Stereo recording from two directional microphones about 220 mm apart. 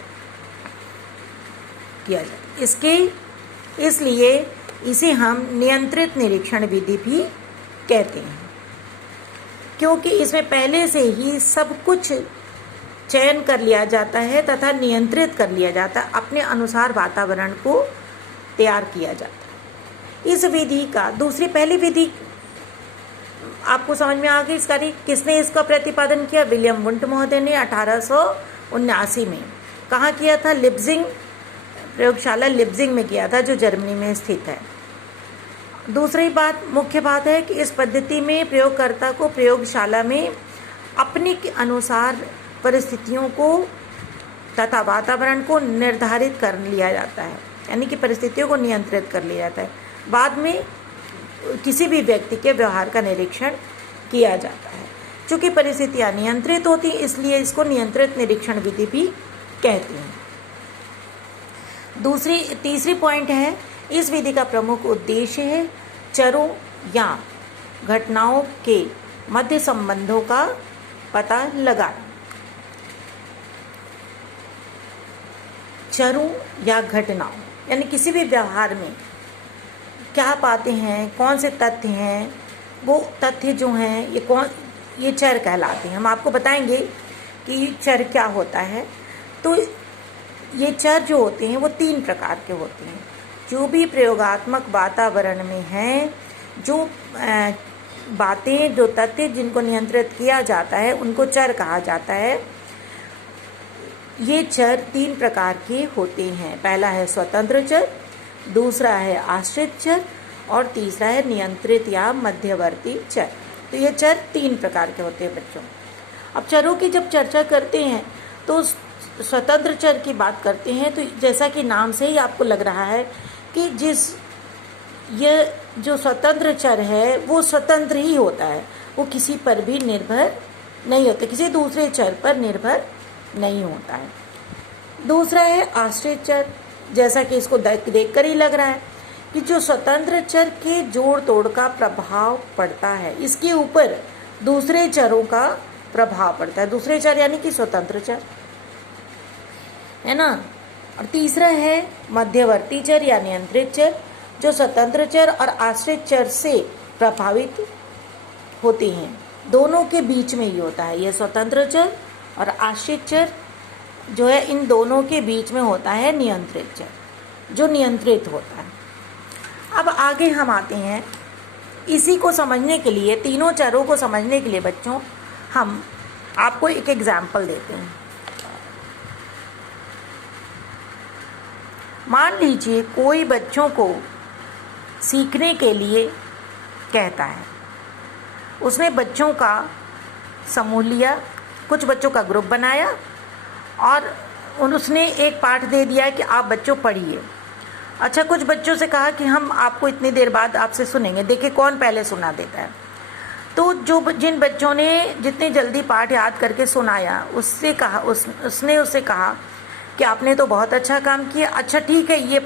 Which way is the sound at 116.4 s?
20° left (ahead or behind).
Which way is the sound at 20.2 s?
15° left (ahead or behind).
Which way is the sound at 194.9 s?
50° left (ahead or behind).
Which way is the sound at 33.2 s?
10° left (ahead or behind).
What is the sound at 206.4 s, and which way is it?
Speech, 15° left (ahead or behind).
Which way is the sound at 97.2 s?
15° left (ahead or behind).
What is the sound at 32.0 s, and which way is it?
A woman's voice, 10° left (ahead or behind).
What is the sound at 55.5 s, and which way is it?
A woman's voice, 15° left (ahead or behind).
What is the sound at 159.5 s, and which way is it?
A woman's voice, 15° left (ahead or behind).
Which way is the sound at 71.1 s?
15° left (ahead or behind).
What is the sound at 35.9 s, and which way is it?
A woman's voice, 15° left (ahead or behind).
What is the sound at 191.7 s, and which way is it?
Speech, 15° left (ahead or behind).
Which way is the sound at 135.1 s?
20° left (ahead or behind).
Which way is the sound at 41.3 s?
15° left (ahead or behind).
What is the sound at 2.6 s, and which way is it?
A woman's voice, 15° left (ahead or behind).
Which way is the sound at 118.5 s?
20° left (ahead or behind).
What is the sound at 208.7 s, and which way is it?
Speech, 15° left (ahead or behind).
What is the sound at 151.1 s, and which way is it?
A woman's voice, 20° left (ahead or behind).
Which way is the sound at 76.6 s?
15° left (ahead or behind).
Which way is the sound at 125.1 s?
20° left (ahead or behind).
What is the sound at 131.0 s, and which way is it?
A woman's voice, 20° left (ahead or behind).